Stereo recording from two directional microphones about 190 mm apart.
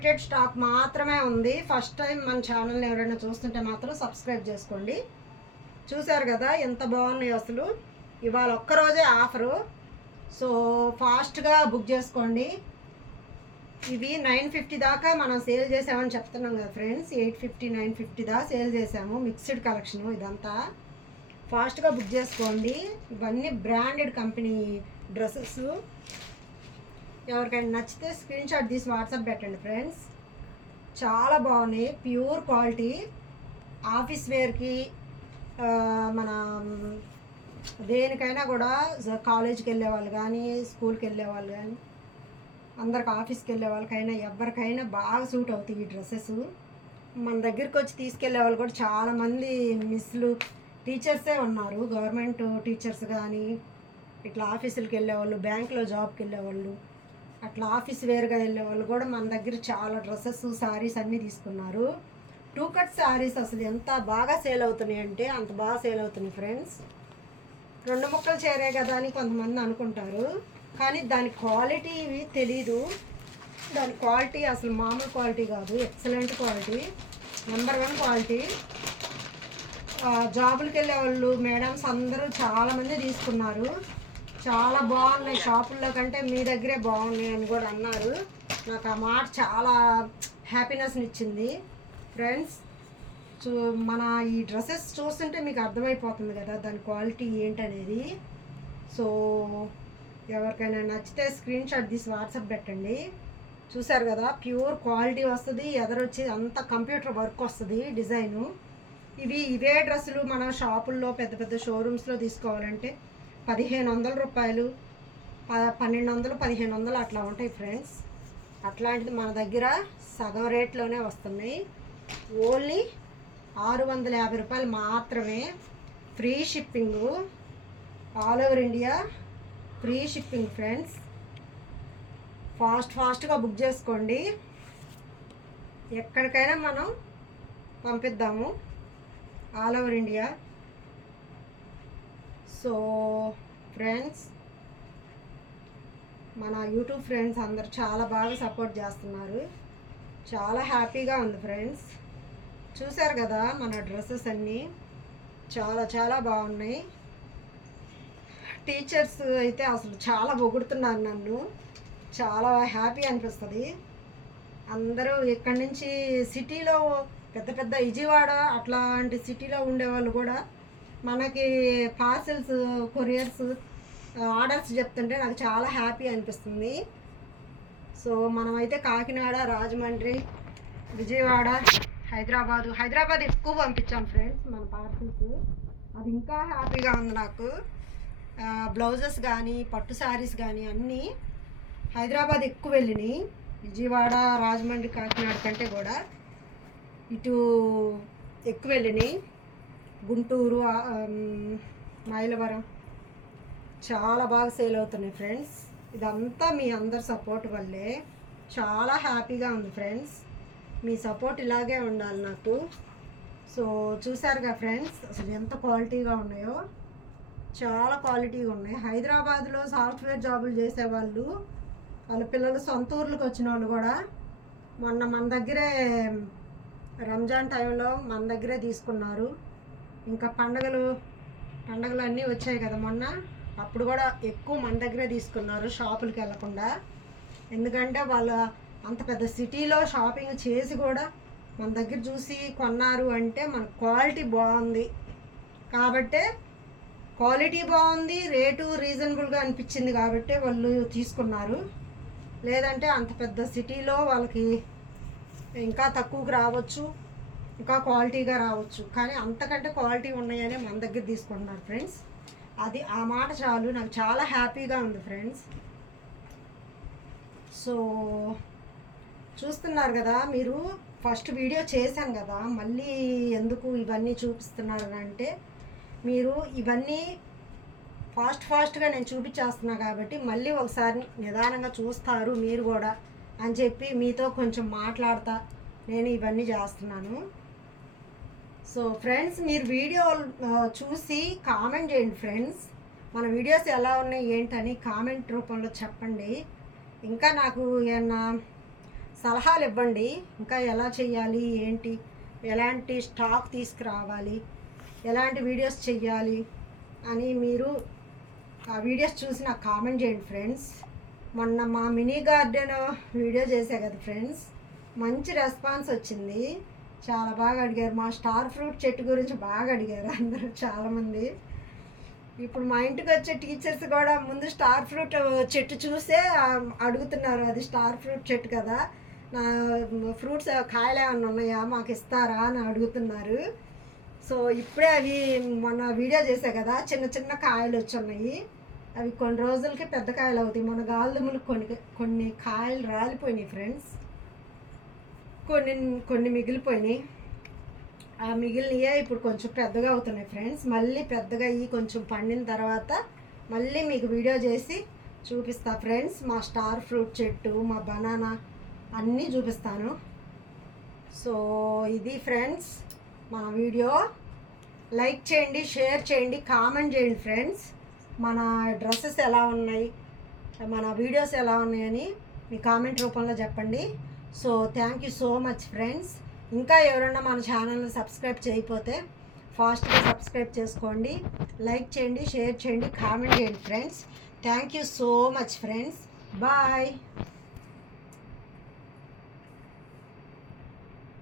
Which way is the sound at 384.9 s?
25° right (ahead or behind).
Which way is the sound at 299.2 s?
55° right (ahead or behind).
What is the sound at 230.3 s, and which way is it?
Speech, 85° right.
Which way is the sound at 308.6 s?
55° right (ahead or behind).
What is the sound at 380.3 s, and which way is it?
A woman's voice, 55° right (ahead or behind).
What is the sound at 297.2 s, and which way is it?
A woman's voice, 55° right (ahead or behind).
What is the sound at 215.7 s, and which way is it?
A woman's voice, 75° right (ahead or behind).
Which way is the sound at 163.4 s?
45° right (ahead or behind).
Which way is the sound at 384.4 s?
45° right (ahead or behind).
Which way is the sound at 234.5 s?
65° right (ahead or behind).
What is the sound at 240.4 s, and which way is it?
A woman's voice, 45° right (ahead or behind).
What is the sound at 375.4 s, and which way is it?
A woman's voice, 50° right (ahead or behind).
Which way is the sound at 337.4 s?
55° right (ahead or behind).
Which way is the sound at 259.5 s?
60° right (ahead or behind).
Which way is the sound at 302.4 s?
60° right (ahead or behind).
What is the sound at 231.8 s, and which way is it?
A woman's voice, 75° right (ahead or behind).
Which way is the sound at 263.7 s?
60° right (ahead or behind).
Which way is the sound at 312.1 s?
50° right (ahead or behind).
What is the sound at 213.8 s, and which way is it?
Speech, 50° right (ahead or behind).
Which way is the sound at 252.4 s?
60° right (ahead or behind).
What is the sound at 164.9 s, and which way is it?
Speech, 55° right (ahead or behind).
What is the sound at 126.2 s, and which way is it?
A woman's voice, 65° right (ahead or behind).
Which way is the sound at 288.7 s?
60° right (ahead or behind).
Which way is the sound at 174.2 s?
60° right (ahead or behind).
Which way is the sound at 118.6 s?
50° right (ahead or behind).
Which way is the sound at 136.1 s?
60° right (ahead or behind).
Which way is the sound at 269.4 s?
60° right (ahead or behind).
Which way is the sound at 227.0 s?
85° right.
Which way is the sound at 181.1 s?
55° right (ahead or behind).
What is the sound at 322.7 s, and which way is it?
A woman's voice, 55° right (ahead or behind).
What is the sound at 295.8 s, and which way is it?
A woman's voice, 50° right (ahead or behind).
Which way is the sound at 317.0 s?
50° right (ahead or behind).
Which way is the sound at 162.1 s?
60° right (ahead or behind).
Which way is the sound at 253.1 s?
65° right (ahead or behind).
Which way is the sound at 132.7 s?
55° right (ahead or behind).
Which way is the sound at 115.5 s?
65° right (ahead or behind).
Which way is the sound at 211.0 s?
60° right (ahead or behind).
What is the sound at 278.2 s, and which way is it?
A woman's voice, 60° right (ahead or behind).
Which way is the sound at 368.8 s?
55° right (ahead or behind).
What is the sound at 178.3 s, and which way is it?
Speech, 60° right (ahead or behind).